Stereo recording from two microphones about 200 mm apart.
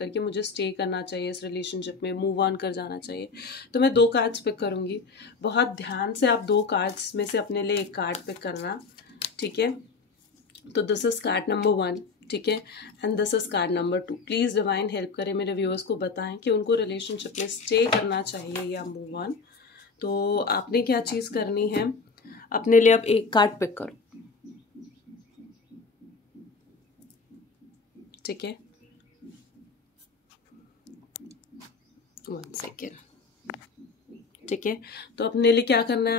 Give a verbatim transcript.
करके मुझे स्टे करना चाहिए इस रिलेशनशिप में, मूव ऑन कर जाना चाहिए, तो मैं दो कार्ड्स पिक करूँगी। बहुत ध्यान से आप दो कार्ड्स में से अपने लिए एक कार्ड पिक करना, ठीक है। तो this is called number one, ठीक है, and this is called number two. Please divine help करें मेरे व्यूअर्स को, बताएं कि उनको रिलेशनशिप में स्टे करना चाहिए या मूव ऑन। तो आपने क्या चीज़ करनी है, अपने लिए अब एक कार्ड पिक करो, ठीक है। वन सेकेंड, ठीक है। तो अपने लिए क्या करना है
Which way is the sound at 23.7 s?
10° left (ahead or behind).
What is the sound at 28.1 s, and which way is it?
Speech, 55° left (ahead or behind).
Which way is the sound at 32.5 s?
40° left (ahead or behind).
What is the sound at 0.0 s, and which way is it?
Speech, 60° left (ahead or behind).